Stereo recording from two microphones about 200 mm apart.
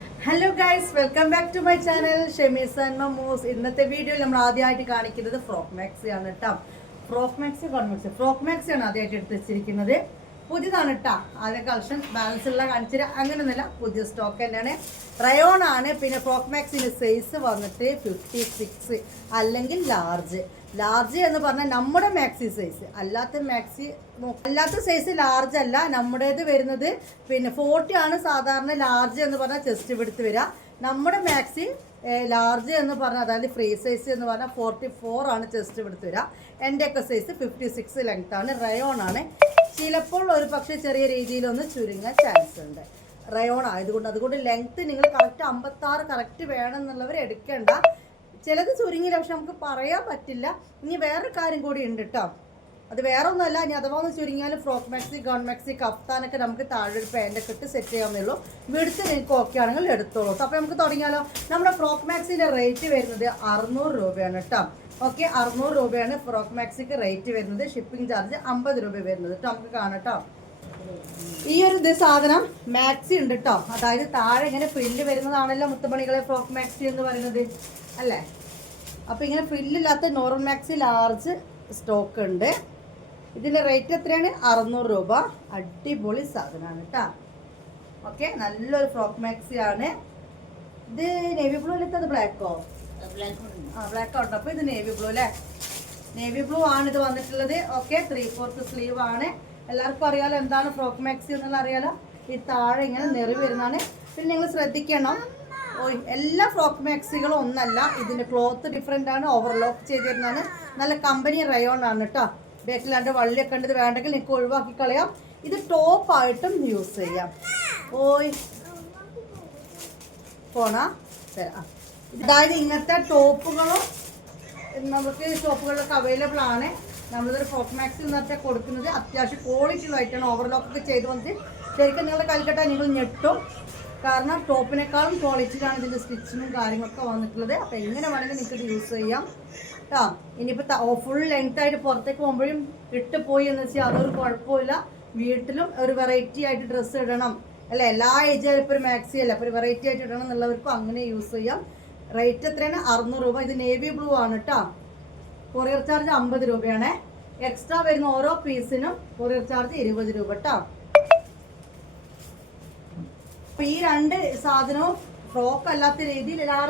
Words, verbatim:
Hello guys, welcome back to my channel ഷെമീസ് and Mammoos. ഇന്നത്തെ വീഡിയോയിൽ നമ്മൾ ആദ്യമായിട്ട് കാണിക്കുന്നത് ഫ്രോക്ക് മാക്സി ആണ് കേട്ടോ. Frock maxi convex frock maxi ആണ് ആദ്യമായിട്ട് എടുത്ത് വെച്ചിരിക്കുന്നത്. പുതിയതാണ് കേട്ടോ. അതിൻ്റെ കളക്ഷൻ ബാലൻസ് ഉള്ള കാണിച്ചിട്ട് അങ്ങനെയൊന്നുമില്ല, പുതിയ സ്റ്റോക്ക് തന്നെയാണ്. റയോൺ ആണ്. പിന്നെ ഫ്രോക്ക് മാക്സിൻ്റെ സൈസ് വന്നിട്ട് ഫിഫ്റ്റി സിക്സ് അല്ലെങ്കിൽ ലാർജ്. ലാർജ് എന്ന് പറഞ്ഞാൽ നമ്മുടെ മാക്സി സൈസ്, അല്ലാത്ത മാക്സി അല്ലാത്ത സൈസ് ലാർജ് അല്ല. നമ്മുടേത് വരുന്നത് പിന്നെ ഫോർട്ടി ആണ് സാധാരണ ലാർജ് എന്ന് പറഞ്ഞാൽ ചെസ്റ്റ് വിടുത്ത് വരിക. നമ്മുടെ മാക്സി ലാർജ് എന്ന് പറഞ്ഞാൽ അതായത് ഫ്രീ സൈസ് എന്ന് പറഞ്ഞാൽ ഫോർട്ടി ഫോർ ആണ് ചെസ്റ്റ് വിടുത്ത് വരിക. എൻ്റെയൊക്കെ സൈസ് ഫിഫ്റ്റി സിക്സ് ലെങ്ത് ആണ്. റയോൺ ആണ്. ചിലപ്പോൾ ഒരു പക്ഷേ ചെറിയ രീതിയിലൊന്ന് ചുരുങ്ങാൻ ചാൻസ് ഉണ്ട്. റയോൺ ആയതുകൊണ്ട് അതുകൊണ്ട് ലെങ്ത്ത് നിങ്ങൾ കറക്റ്റ് അമ്പത്താറ് കറക്റ്റ് വേണം എന്നുള്ളവർ എടുക്കേണ്ട. ചിലത് ചുരുങ്ങില്ല, പക്ഷെ നമുക്ക് പറയാൻ പറ്റില്ല. ഇനി വേറൊരു കാര്യം കൂടി ഉണ്ട് കേട്ടോ. അത് വേറെ ഒന്നുമല്ല, ഇനി അഥവാ ഒന്ന് ചുരുങ്ങിയാലും ഫ്രോക്ക് മാക്സി, ഗൗൺ മാക്സി, കഫ്താനൊക്കെ നമുക്ക് താഴെ ഒരു പാൻറ്റൊക്കെ ഇട്ട് സെറ്റ് ചെയ്യാവുന്നേ ഉള്ളൂ. വിടുത്ത് നിങ്ങൾക്ക് ഓക്കെ ആണെങ്കിൽ എടുത്തോളൂ. അപ്പോൾ നമുക്ക് തുടങ്ങിയാലോ. നമ്മുടെ ഫ്രോക്ക് മാക്സിൻ്റെ റേറ്റ് വരുന്നത് അറുന്നൂറ് രൂപയാണ് കേട്ടോ. ഓക്കെ, അറുന്നൂറ് രൂപയാണ് ഫ്രോക്ക് മാക്സിക്ക് റേറ്റ് വരുന്നത്. ഷിപ്പിംഗ് ചാർജ് അമ്പത് രൂപ വരുന്നത് കേട്ടോ. നമുക്ക് കാണാം കേട്ടോ. ഈ ഒരു ഇത് സാധനം മാക്സി ഉണ്ട് കേട്ടോ. അതായത് താഴെ ഇങ്ങനെ ഫ്രില്ല് വരുന്നതാണല്ലോ മുത്തുമണികളെ ഫ്രോക്ക് മാക്സി എന്ന് പറയുന്നത് അല്ലേ. അപ്പോൾ ഇങ്ങനെ ഫ്രില്ലില്ലാത്ത നോർമൽ മാക്സി ലാർജ് സ്റ്റോക്ക് ഉണ്ട്. ഇതിൻ്റെ റേറ്റ് എത്രയാണ്? അറുന്നൂറ് രൂപ. അടിപൊളി സാധനമാണ് കേട്ടോ. ഓക്കെ, നല്ലൊരു ഫ്രോക്ക് മാക്സി ആണ്. ഇത് നേവി ബ്ലൂ അല്ലേ? അത് ബ്ലാക്കോ? ആ, ബ്ലാക്ക് ഉണ്ട്. അപ്പോൾ ഇത് നേവി ബ്ലൂ അല്ലേ? നേവി ബ്ലൂ ആണ് ഇത് വന്നിട്ടുള്ളത്. ഓക്കെ, ത്രീ ഫോർത്ത് സ്ലീവ് ആണ്. എല്ലാവർക്കും അറിയാലോ എന്താണ് ഫ്രോക്ക് മാക്സി എന്നുള്ള അറിയാലോ. ഈ താഴെ ഇങ്ങനെ നെറി വരുന്നതാണ്. പിന്നെ നിങ്ങൾ ശ്രദ്ധിക്കണം, എല്ലാ ഫ്രോക്ക് മാക്സികളും ഒന്നല്ല, ഇതിൻ്റെ ക്ലോത്ത് ഡിഫറെൻ്റ് ആണ്. ഓവർലോക്ക് ചെയ്ത് തരുന്നതാണ്. നല്ല കമ്പനി റയോൺ ആണ് കേട്ടോ. ബേക്കിലാണ്ട് വള്ളിയൊക്കെ ഉണ്ട്. ഇത് വേണ്ടെങ്കിൽ നിങ്ങൾക്ക് ഒഴിവാക്കി കളയാം. ഇത് ടോപ്പായിട്ടും യൂസ് ചെയ്യാം. ഓയ് പോണാ തരാം. അതായത് ഇങ്ങനത്തെ ടോപ്പുകളും നമുക്ക് ഷോപ്പുകളിലൊക്കെ അവൈലബിൾ ആണ്. നമ്മളിതൊരു ഫ്രോക്ക് മാക്സി എന്നൊക്കെ കൊടുക്കുന്നത് അത്യാവശ്യം ക്വാളിറ്റി ഉള്ളതായിട്ടാണ്. ഓവർലോക്കൊക്കെ ചെയ്ത് വന്നിട്ട് ശരിക്കും നിങ്ങളുടെ കൽക്കട്ട നിങ്ങൾ ഞെട്ടും. കാരണം ടോപ്പിനേക്കാളും ക്വാളിറ്റിയിലാണ് ഇതിൻ്റെ സ്റ്റിച്ചിങ്ങും കാര്യങ്ങളൊക്കെ വന്നിട്ടുള്ളത്. അപ്പോൾ എങ്ങനെ വേണമെങ്കിൽ നിങ്ങൾക്ക് ഇത് യൂസ് ചെയ്യാം കേട്ടോ. ഇനിയിപ്പോൾ ഫുൾ ലെങ്ത് ആയിട്ട് പുറത്തേക്ക് പോകുമ്പോഴും ഇട്ട് പോയി എന്ന് വെച്ചാൽ അതൊരു കുഴപ്പമില്ല. വീട്ടിലും ഒരു വെറൈറ്റി ആയിട്ട് ഡ്രസ്സ് ഇടണം അല്ലേ, എല്ലാ ഏജായാലും ഇപ്പോൾ ഒരു മാക്സി അല്ല, അപ്പോൾ ഒരു വെറൈറ്റി ആയിട്ട് ഇടണം എന്നുള്ളവർക്കും അങ്ങനെ യൂസ് ചെയ്യാം. റേറ്റ് എത്രയാണ്? അറുന്നൂറ് രൂപ. ഇത് നേവി ബ്ലൂ ആണ് കേട്ടോ. കൊറിയർ ചാർജ് അമ്പത് രൂപയാണ്. എക്സ്ട്രാ വരുന്ന ഓരോ പീസിനും കൊറിയർ ചാർജ് ഇരുപത് രൂപ കേട്ടോ. അപ്പോൾ ഈ രണ്ട് സാധനവും ഫ്രോക്ക് അല്ലാത്ത രീതിയിൽ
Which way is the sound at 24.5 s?
15° left (ahead or behind).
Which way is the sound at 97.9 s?
5° left (ahead or behind).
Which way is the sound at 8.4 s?
10° left (ahead or behind).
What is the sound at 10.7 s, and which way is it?
A woman's voice, 10° left (ahead or behind).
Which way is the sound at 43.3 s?
15° left (ahead or behind).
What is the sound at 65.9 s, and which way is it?
A woman's voice, 10° left (ahead or behind).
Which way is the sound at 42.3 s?
Centre (ahead or behind).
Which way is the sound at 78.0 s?
15° left (ahead or behind).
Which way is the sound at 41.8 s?
20° left (ahead or behind).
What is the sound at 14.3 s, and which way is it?
A woman's voice, 10° left (ahead or behind).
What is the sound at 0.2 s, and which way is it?
A woman's voice, 10° left (ahead or behind).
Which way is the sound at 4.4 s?
10° left (ahead or behind).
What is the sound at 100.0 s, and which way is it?
A woman's voice, 10° left (ahead or behind).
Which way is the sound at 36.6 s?
15° left (ahead or behind).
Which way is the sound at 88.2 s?
10° left (ahead or behind).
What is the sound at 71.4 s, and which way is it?
A woman's voice, 20° left (ahead or behind).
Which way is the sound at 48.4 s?
15° left (ahead or behind).